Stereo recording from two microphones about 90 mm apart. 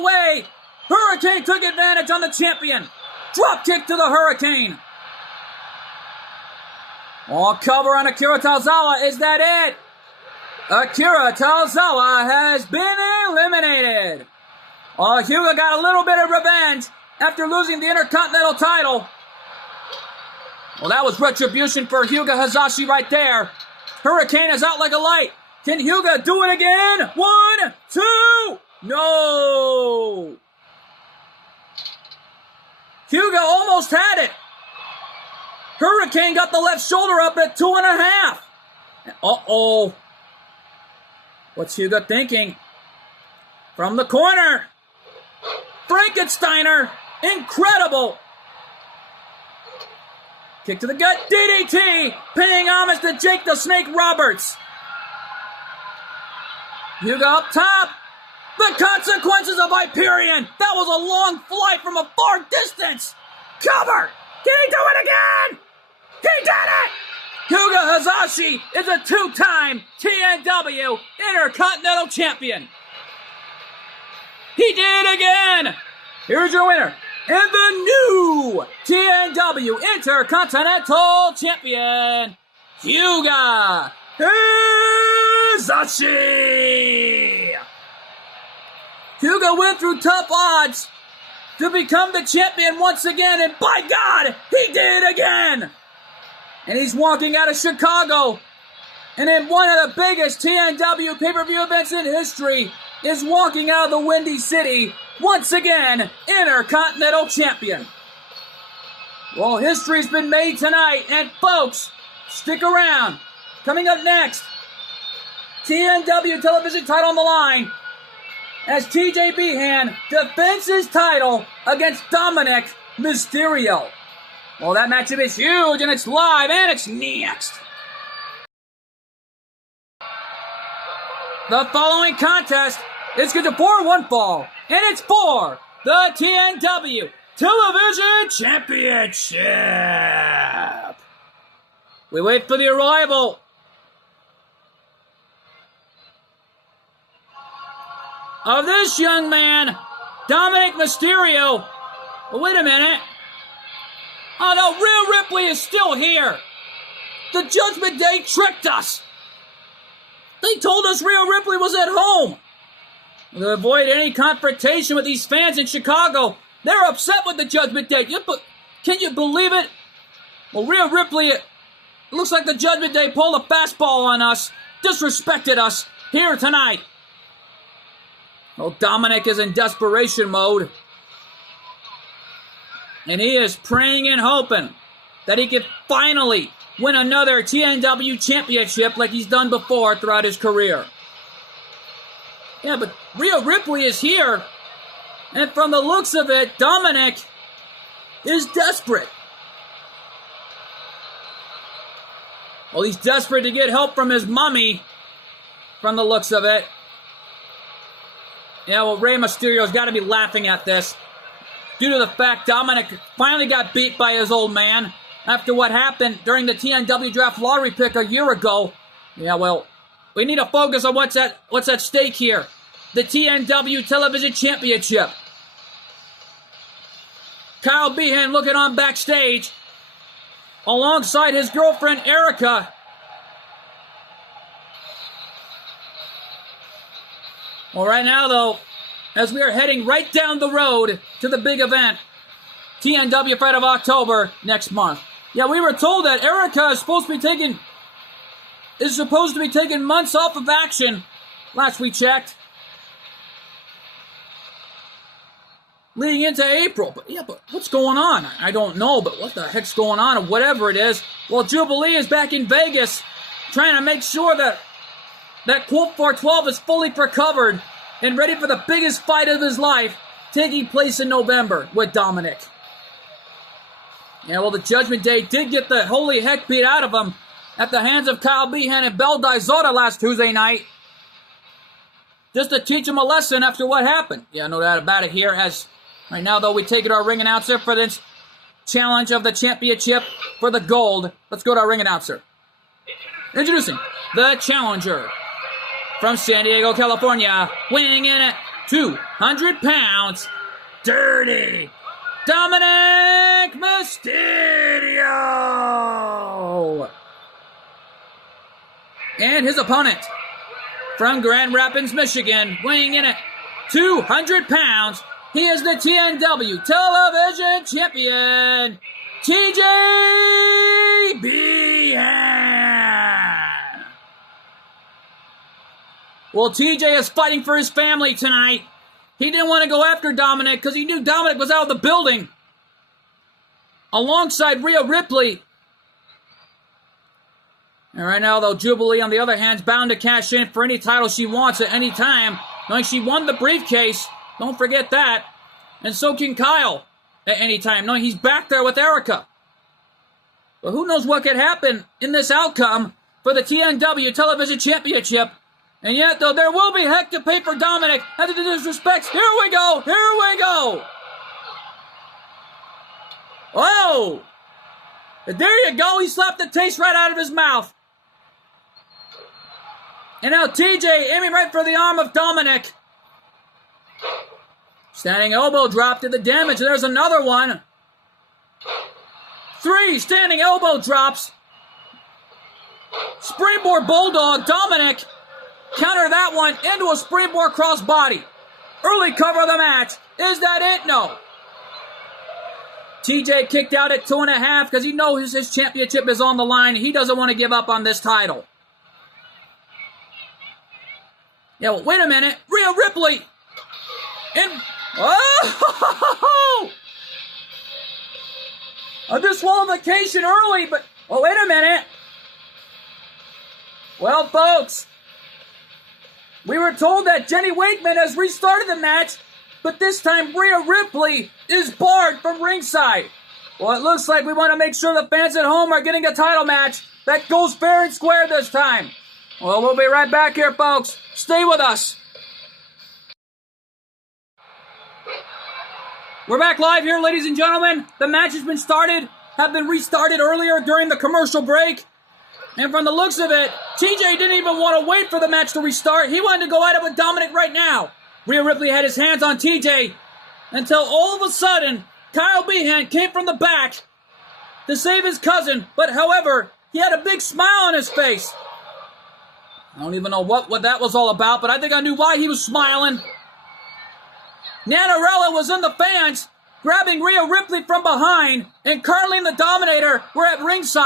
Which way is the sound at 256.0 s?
45° right (ahead or behind).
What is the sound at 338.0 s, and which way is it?
Speech, 50° right (ahead or behind).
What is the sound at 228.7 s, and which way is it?
Speech, 85° right.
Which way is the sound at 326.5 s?
50° right (ahead or behind).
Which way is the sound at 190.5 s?
60° right (ahead or behind).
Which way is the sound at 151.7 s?
20° right (ahead or behind).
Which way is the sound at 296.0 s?
85° right.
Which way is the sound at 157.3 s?
40° right (ahead or behind).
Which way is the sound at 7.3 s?
35° right (ahead or behind).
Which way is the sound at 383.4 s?
40° right (ahead or behind).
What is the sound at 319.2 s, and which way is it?
Speech, 80° right.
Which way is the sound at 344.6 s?
70° right (ahead or behind).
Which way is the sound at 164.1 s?
35° right (ahead or behind).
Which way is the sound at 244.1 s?
50° right (ahead or behind).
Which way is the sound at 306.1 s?
40° right (ahead or behind).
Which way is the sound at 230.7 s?
55° right (ahead or behind).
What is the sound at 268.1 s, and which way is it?
A man's voice, 40° right (ahead or behind).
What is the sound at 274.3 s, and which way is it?
Speech, 55° right (ahead or behind).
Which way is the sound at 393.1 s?
40° right (ahead or behind).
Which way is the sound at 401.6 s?
40° right (ahead or behind).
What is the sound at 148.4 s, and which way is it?
A man's voice, 45° right (ahead or behind).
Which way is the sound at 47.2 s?
35° right (ahead or behind).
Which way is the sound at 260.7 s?
60° right (ahead or behind).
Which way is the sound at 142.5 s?
60° right (ahead or behind).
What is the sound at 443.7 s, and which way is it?
Speech, 45° right (ahead or behind).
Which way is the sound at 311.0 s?
60° right (ahead or behind).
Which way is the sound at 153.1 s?
25° right (ahead or behind).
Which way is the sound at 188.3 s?
65° right (ahead or behind).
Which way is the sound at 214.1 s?
70° right (ahead or behind).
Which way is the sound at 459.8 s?
50° right (ahead or behind).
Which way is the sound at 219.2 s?
65° right (ahead or behind).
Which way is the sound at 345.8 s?
90° right.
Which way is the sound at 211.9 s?
65° right (ahead or behind).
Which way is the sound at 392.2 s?
20° right (ahead or behind).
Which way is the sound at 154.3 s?
55° right (ahead or behind).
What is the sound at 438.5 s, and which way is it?
A man's voice, 25° right (ahead or behind).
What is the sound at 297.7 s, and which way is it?
Speech, 70° right (ahead or behind).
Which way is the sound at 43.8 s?
30° right (ahead or behind).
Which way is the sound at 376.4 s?
35° right (ahead or behind).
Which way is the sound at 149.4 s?
65° right (ahead or behind).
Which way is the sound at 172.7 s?
75° right (ahead or behind).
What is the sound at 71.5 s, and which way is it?
Speech, centre (ahead or behind).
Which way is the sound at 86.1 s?
50° right (ahead or behind).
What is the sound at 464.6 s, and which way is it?
Speech, 40° right (ahead or behind).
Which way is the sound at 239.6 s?
40° right (ahead or behind).